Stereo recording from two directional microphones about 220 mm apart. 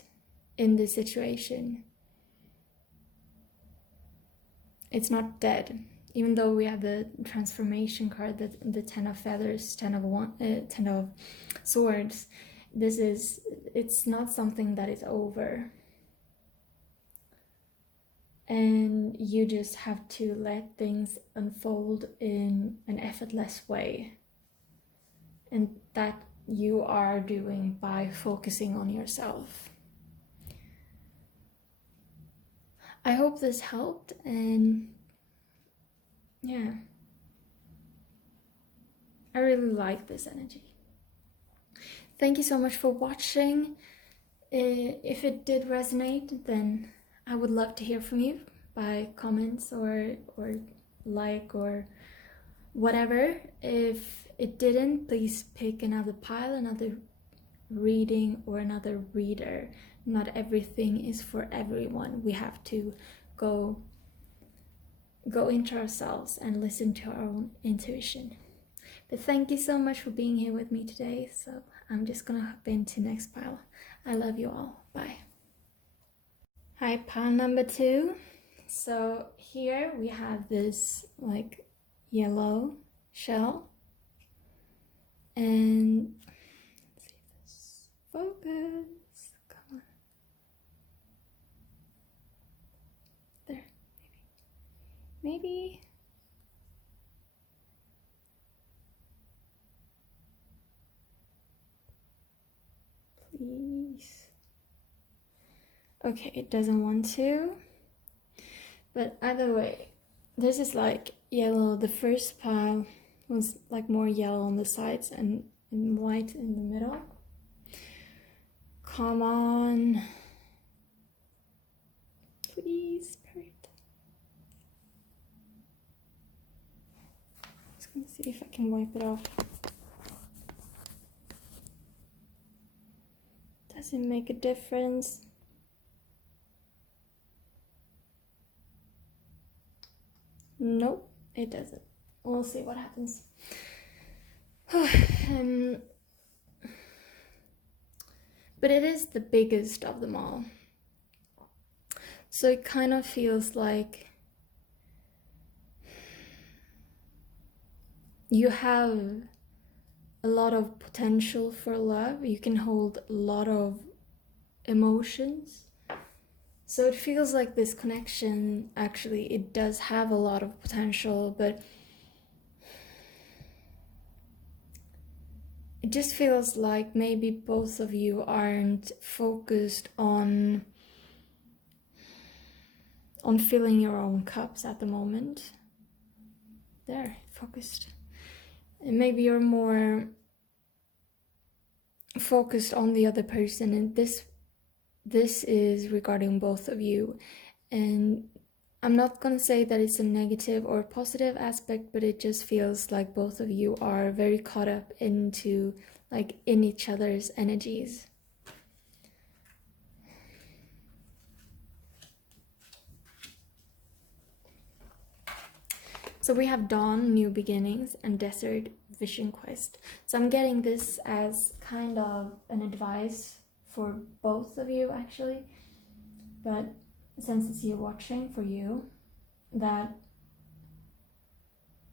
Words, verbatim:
in this situation. It's not dead, even though we have the transformation card, the, the ten of feathers, ten of one, uh, ten of swords. This is, it's not something that is over. And you just have to let things unfold in an effortless way. And that you are doing by focusing on yourself. I hope this helped, and yeah, I really like this energy. Thank you so much for watching. If it did resonate, then I would love to hear from you by comments or or like or whatever. If it didn't, please pick another pile, another reading or another reader. Not everything is for everyone. We have to go go into ourselves and listen to our own intuition. But thank you so much for being here with me today. So I'm just gonna hop into next pile. I love you all. Bye. Hi, pile number two. So here we have this like yellow shell, and let's see if this focus. Come on. There, maybe. Maybe. Please. Okay, it doesn't want to. But either way, this is like yellow. The first pile was like more yellow on the sides and, and white in the middle. Come on. Please, Spirit. Just gonna see if I can wipe it off. Does it make a difference? Nope, it doesn't. We'll see what happens. um, but it is the biggest of them all. So it kind of feels like you have a lot of potential for love. You can hold a lot of emotions. So it feels like this connection, actually, it does have a lot of potential, but it just feels like maybe both of you aren't focused on, on filling your own cups at the moment. There, focused. And maybe you're more focused on the other person, and this This is regarding both of you, and I'm not gonna say that it's a negative or positive aspect, but it just feels like both of you are very caught up into like in each other's energies. So we have Dawn, New Beginnings, and Desert, Vision Quest. So I'm getting this as kind of an advice for both of you, actually, but since it's you watching, for you, that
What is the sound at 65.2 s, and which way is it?
A woman's voice, 45° left (ahead or behind).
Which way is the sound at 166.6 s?
45° left (ahead or behind).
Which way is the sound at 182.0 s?
30° left (ahead or behind).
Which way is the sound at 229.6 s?
35° left (ahead or behind).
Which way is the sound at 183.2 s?
30° left (ahead or behind).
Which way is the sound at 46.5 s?
45° left (ahead or behind).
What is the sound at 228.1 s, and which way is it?
A woman's voice, 35° left (ahead or behind).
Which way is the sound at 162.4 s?
40° left (ahead or behind).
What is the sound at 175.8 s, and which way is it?
A woman's voice, 45° left (ahead or behind).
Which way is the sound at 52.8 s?
45° left (ahead or behind).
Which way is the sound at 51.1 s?
45° left (ahead or behind).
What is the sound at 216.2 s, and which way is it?
A woman's voice, 45° left (ahead or behind).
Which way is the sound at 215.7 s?
45° left (ahead or behind).